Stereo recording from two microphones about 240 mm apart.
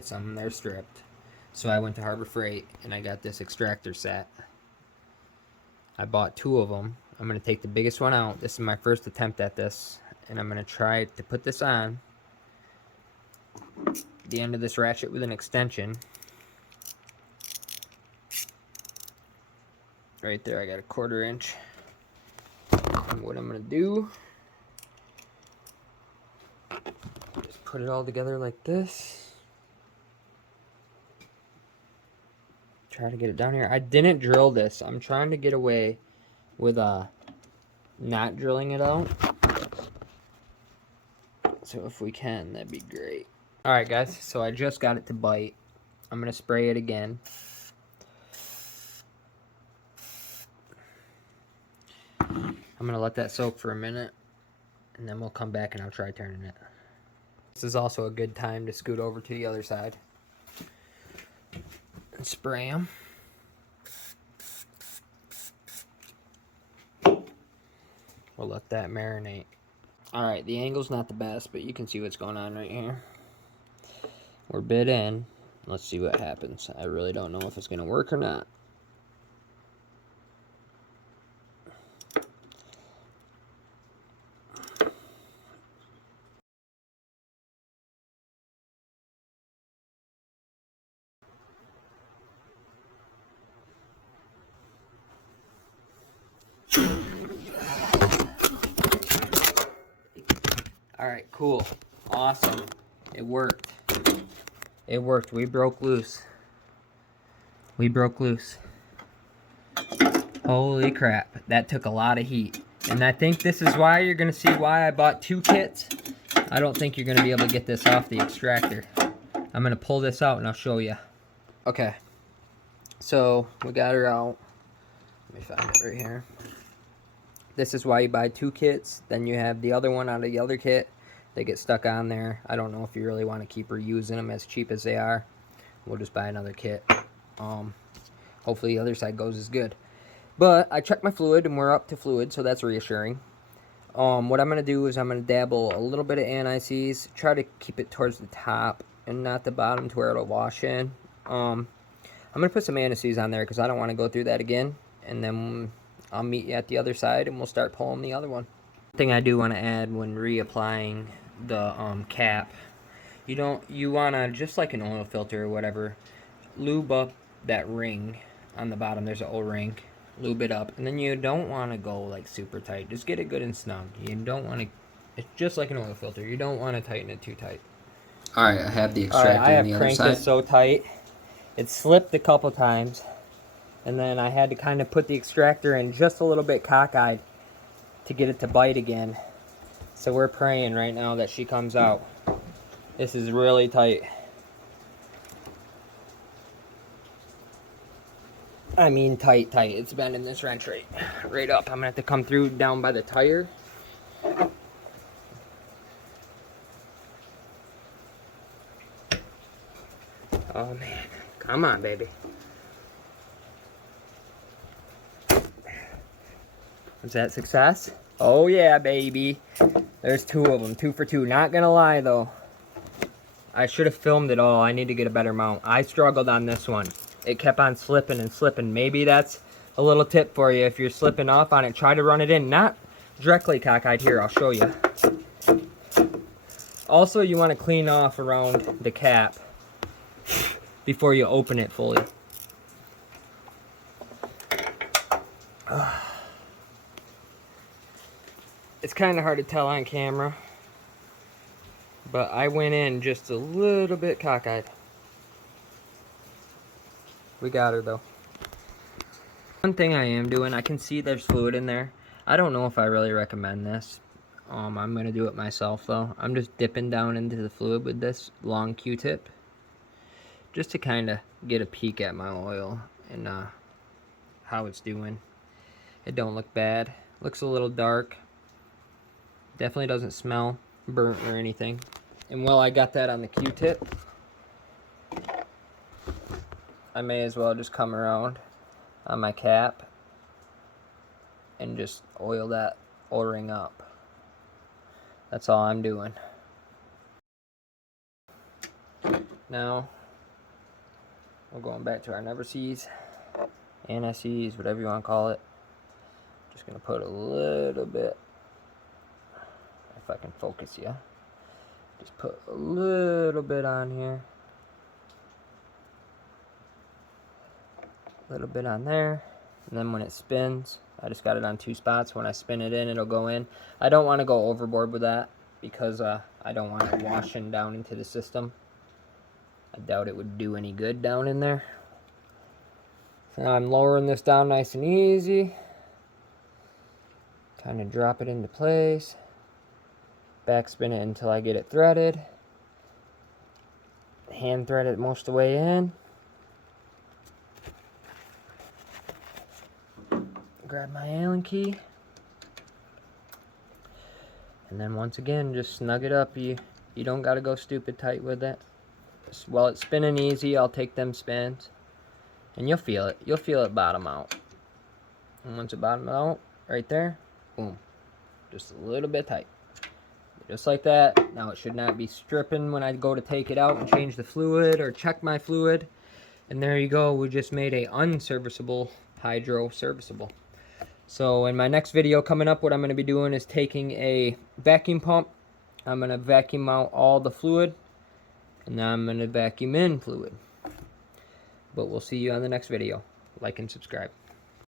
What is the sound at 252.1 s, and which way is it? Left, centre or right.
Speech, centre.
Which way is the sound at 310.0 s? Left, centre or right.
Centre.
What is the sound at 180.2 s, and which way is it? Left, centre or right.
Speech, right.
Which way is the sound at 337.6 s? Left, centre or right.
Right.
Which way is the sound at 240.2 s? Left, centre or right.
Right.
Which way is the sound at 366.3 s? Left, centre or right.
Right.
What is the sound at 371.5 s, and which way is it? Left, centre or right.
Speech, centre.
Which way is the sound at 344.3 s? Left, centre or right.
Right.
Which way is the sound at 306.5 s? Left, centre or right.
Centre.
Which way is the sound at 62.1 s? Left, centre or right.
Centre.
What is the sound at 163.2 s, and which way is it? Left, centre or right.
Speech, centre.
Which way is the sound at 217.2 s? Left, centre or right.
Centre.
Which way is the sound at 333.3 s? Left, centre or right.
Right.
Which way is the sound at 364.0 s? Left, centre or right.
Centre.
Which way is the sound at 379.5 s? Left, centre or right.
Right.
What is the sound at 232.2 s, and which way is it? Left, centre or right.
Speech, centre.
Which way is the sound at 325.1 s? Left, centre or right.
Centre.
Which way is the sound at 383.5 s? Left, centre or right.
Centre.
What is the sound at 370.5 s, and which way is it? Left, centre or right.
Speech, centre.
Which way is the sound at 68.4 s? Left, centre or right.
Centre.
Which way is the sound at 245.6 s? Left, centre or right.
Centre.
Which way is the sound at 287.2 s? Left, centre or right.
Centre.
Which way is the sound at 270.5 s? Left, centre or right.
Centre.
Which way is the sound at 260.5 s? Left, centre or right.
Centre.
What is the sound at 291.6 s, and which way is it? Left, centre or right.
Speech, centre.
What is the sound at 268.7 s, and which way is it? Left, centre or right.
Speech, right.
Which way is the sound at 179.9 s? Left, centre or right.
Centre.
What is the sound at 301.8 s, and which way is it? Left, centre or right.
Speech, centre.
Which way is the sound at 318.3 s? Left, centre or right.
Centre.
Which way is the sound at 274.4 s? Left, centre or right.
Centre.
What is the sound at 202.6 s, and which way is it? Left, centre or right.
Speech, centre.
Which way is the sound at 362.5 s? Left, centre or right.
Centre.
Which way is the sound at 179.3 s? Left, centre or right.
Centre.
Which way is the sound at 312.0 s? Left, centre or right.
Centre.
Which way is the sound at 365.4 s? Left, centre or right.
Centre.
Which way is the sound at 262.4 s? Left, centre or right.
Left.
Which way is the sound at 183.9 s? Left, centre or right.
Centre.